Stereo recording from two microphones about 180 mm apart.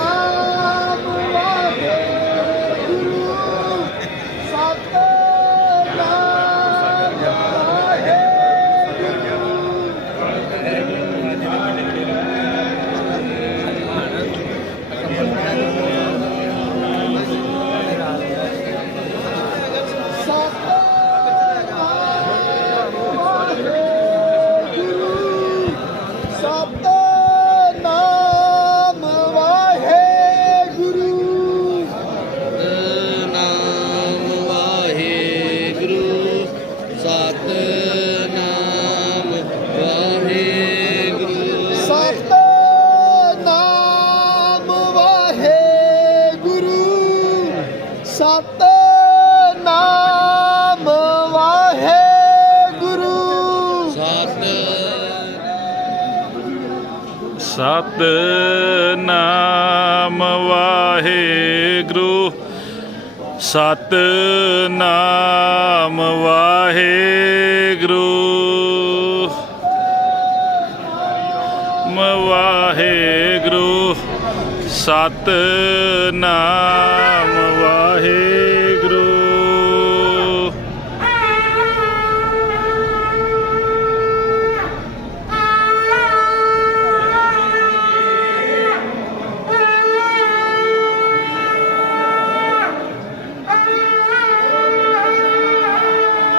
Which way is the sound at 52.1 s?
15° left (ahead or behind).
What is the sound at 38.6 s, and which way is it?
Mantra, 75° right (ahead or behind).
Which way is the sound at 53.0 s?
20° right (ahead or behind).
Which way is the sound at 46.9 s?
30° left (ahead or behind).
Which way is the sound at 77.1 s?
15° left (ahead or behind).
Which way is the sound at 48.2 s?
25° left (ahead or behind).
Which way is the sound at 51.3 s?
5° right (ahead or behind).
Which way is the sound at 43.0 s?
50° left (ahead or behind).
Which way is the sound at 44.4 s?
30° left (ahead or behind).